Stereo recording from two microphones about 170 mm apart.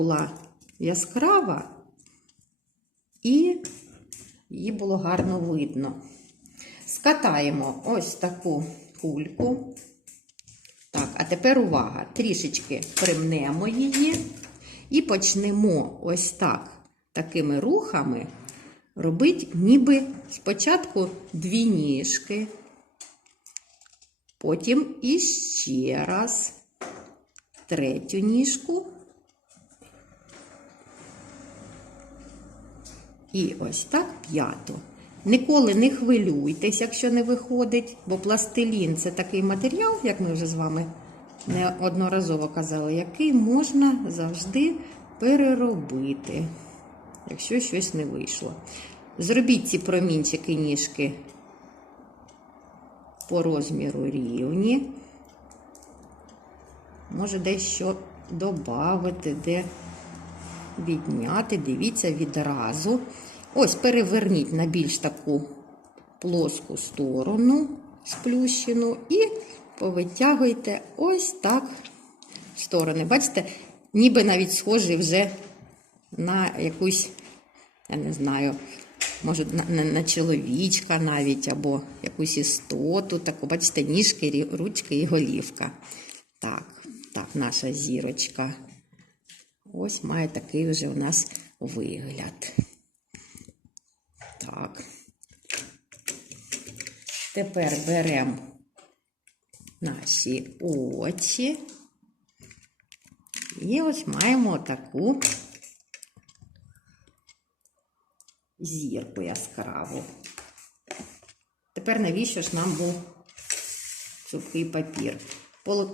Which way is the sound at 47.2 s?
55° right (ahead or behind).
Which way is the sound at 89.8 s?
65° right (ahead or behind).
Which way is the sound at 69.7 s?
60° right (ahead or behind).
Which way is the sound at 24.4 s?
60° right (ahead or behind).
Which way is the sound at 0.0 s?
55° right (ahead or behind).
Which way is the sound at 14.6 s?
60° right (ahead or behind).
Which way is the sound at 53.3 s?
55° right (ahead or behind).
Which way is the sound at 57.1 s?
55° right (ahead or behind).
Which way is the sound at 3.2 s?
55° right (ahead or behind).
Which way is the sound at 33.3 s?
55° right (ahead or behind).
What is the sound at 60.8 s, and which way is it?
Speech, 55° right (ahead or behind).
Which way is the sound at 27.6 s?
55° right (ahead or behind).